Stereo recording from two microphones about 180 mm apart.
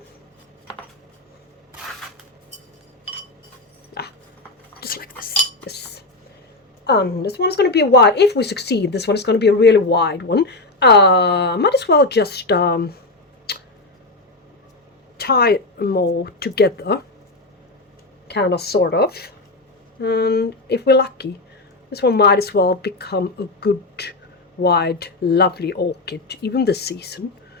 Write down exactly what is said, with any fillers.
Ah, just like this. This. Um, this one is going to be a wide. If we succeed, this one is going to be a really wide one. Uh, might as well just um, tie more together, kind of, sort of. And if we're lucky, this one might as well become a good, wide, lovely orchid, even this season.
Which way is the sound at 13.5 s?
65° left (ahead or behind).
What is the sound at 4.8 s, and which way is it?
Cutlery, 55° left (ahead or behind).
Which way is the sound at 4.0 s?
65° left (ahead or behind).